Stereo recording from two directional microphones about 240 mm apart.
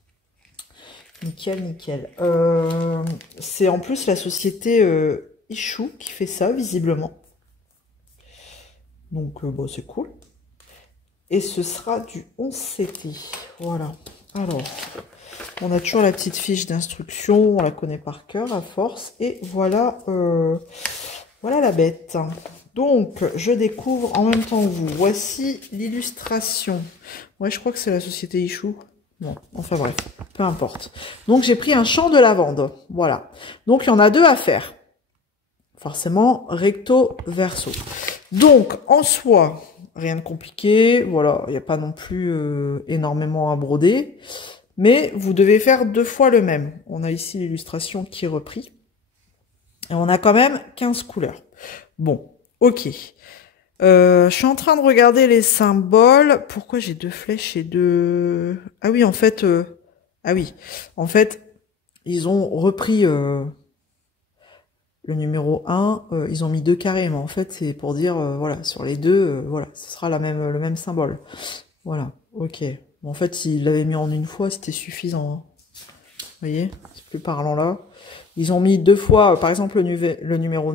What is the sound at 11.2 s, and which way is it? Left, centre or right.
Speech, left.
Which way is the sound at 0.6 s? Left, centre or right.
Centre.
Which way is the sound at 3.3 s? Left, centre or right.
Left.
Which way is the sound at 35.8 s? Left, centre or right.
Centre.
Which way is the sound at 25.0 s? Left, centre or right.
Left.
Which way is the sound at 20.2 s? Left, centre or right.
Left.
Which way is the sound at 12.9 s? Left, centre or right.
Centre.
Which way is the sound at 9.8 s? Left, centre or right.
Left.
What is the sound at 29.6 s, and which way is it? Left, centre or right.
A woman's voice, left.